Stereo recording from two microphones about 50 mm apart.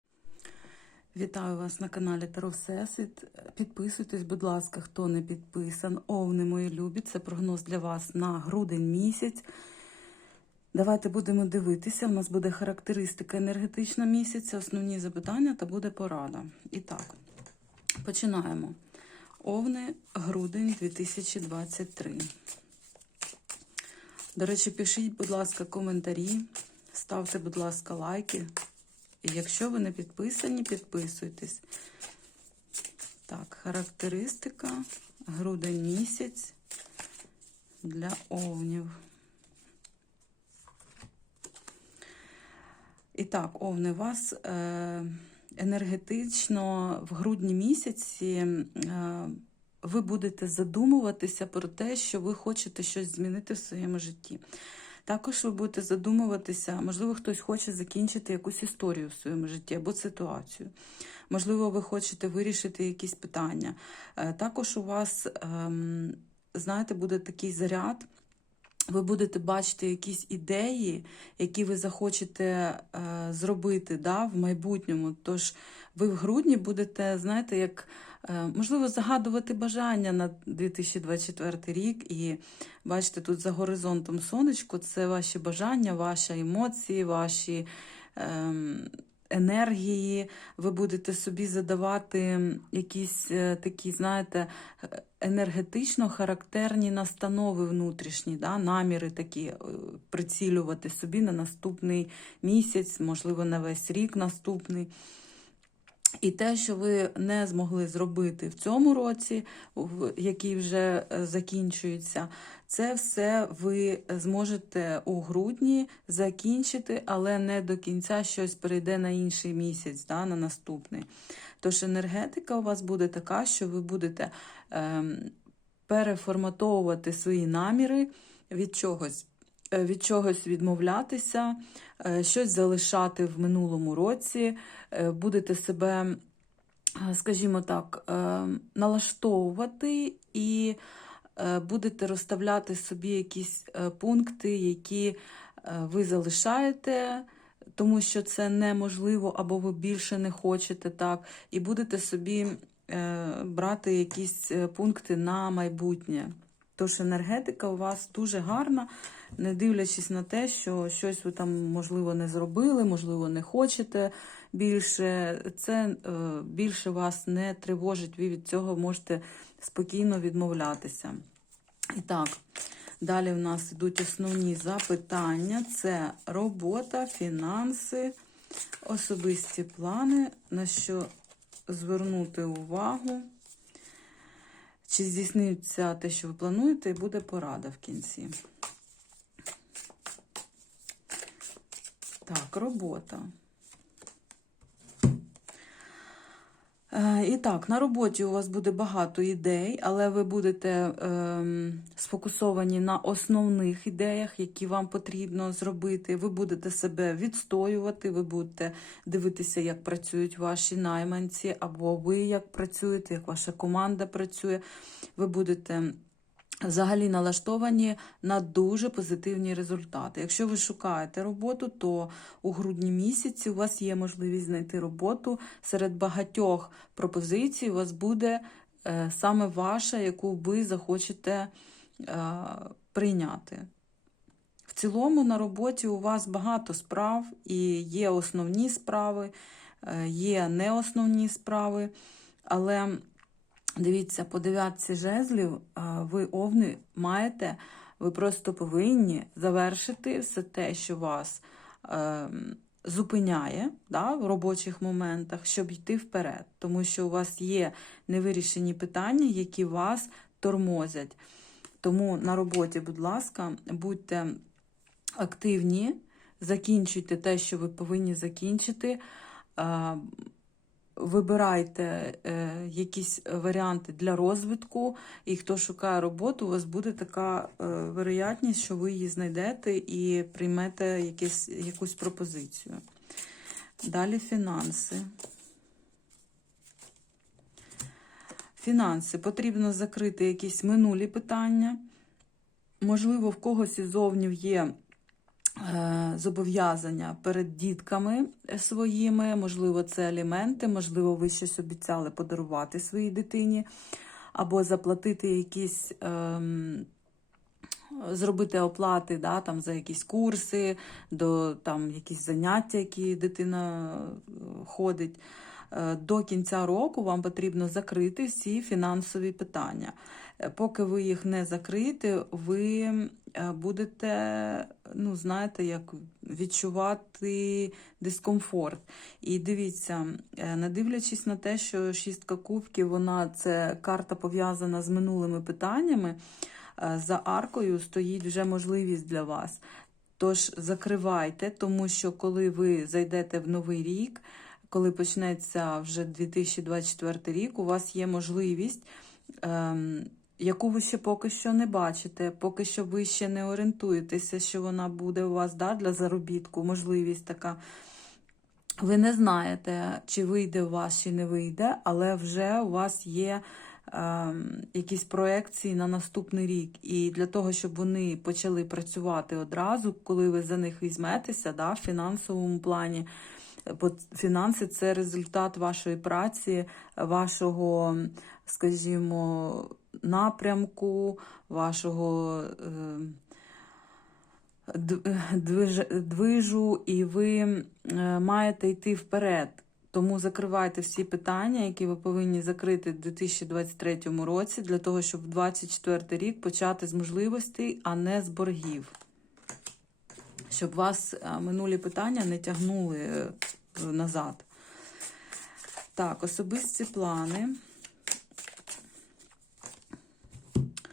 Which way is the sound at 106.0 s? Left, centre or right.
Centre.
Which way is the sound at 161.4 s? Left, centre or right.
Left.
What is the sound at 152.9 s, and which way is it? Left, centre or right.
Speech, centre.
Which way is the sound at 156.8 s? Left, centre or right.
Left.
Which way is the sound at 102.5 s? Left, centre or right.
Centre.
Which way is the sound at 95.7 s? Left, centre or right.
Centre.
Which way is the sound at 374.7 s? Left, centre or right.
Centre.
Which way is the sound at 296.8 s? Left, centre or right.
Centre.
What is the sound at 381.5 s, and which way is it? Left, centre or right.
Speech, centre.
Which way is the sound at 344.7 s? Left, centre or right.
Centre.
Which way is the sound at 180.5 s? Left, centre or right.
Right.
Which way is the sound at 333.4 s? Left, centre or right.
Left.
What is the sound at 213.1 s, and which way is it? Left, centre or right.
Speech, left.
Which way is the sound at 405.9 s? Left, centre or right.
Centre.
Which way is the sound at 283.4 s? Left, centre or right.
Right.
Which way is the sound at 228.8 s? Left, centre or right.
Left.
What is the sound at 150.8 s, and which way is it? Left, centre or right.
Speech, centre.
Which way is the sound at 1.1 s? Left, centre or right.
Centre.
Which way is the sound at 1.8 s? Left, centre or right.
Left.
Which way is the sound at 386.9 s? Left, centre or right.
Left.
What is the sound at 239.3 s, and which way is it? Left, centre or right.
Speech, centre.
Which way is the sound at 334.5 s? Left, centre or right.
Left.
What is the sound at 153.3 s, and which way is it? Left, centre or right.
Speech, centre.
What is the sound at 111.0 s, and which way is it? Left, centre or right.
Speech, centre.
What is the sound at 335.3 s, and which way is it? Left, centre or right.
Speech, left.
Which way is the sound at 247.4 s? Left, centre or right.
Centre.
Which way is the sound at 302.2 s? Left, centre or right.
Left.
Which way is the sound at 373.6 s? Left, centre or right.
Left.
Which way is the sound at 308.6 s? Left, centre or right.
Left.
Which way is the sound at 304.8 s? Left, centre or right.
Left.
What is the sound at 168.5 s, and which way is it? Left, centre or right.
Speech, left.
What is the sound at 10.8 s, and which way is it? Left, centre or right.
Speech, left.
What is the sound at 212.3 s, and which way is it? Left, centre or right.
Speech, left.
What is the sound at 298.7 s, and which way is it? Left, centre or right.
Speech, centre.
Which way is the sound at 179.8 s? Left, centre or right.
Right.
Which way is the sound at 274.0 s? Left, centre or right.
Left.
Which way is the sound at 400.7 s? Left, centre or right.
Centre.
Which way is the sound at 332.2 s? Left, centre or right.
Centre.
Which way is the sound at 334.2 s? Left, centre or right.
Left.